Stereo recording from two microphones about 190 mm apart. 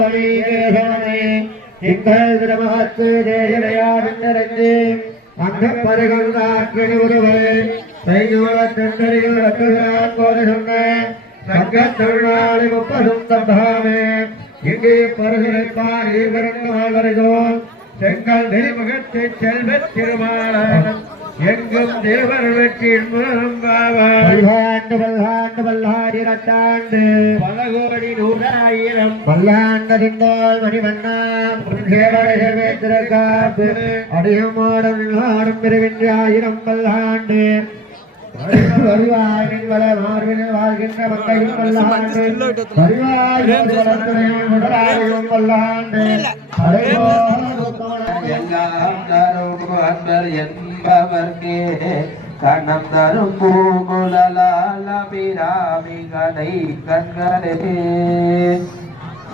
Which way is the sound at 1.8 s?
40° right (ahead or behind).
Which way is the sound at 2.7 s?
20° right (ahead or behind).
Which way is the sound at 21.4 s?
55° left (ahead or behind).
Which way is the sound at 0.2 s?
50° right (ahead or behind).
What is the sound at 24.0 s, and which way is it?
Music, 35° left (ahead or behind).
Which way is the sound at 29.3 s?
65° right (ahead or behind).